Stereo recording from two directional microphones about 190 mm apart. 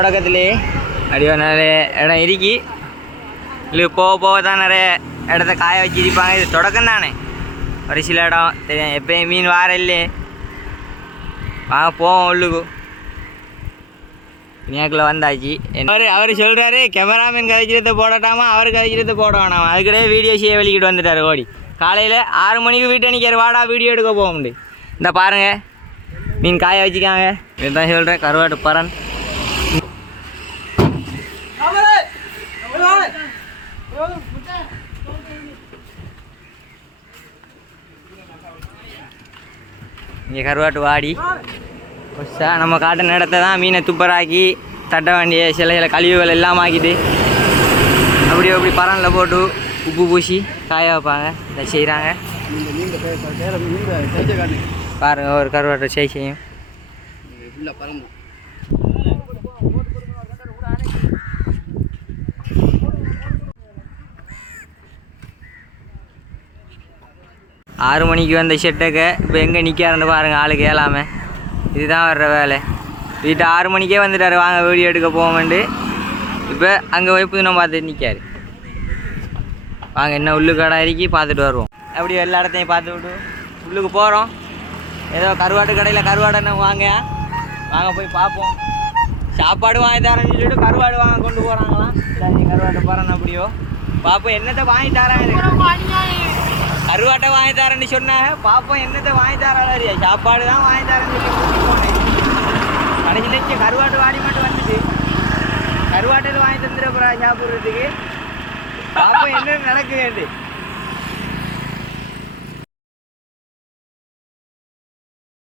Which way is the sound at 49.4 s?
60° left (ahead or behind).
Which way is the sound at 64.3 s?
30° right (ahead or behind).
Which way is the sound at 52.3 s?
40° left (ahead or behind).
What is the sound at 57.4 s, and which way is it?
Speech, 60° left (ahead or behind).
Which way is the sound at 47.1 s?
35° right (ahead or behind).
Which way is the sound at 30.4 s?
40° left (ahead or behind).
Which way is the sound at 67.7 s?
5° right (ahead or behind).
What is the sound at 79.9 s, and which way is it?
Speech, centre (ahead or behind).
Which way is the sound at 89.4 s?
30° right (ahead or behind).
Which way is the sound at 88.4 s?
5° right (ahead or behind).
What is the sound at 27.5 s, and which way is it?
A man's voice, 5° left (ahead or behind).